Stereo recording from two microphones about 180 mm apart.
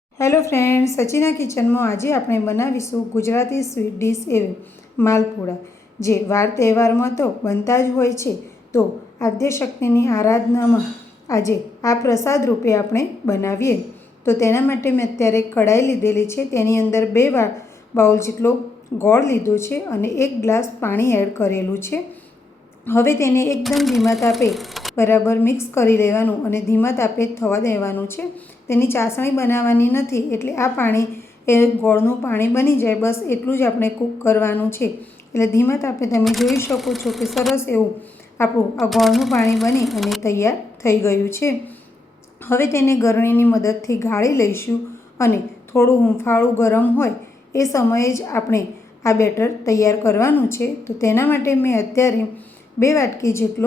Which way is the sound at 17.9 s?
15° left (ahead or behind).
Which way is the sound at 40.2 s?
15° left (ahead or behind).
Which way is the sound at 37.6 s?
15° left (ahead or behind).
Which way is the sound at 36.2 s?
Centre (ahead or behind).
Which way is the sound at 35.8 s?
15° left (ahead or behind).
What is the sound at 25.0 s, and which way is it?
A woman's voice, 15° left (ahead or behind).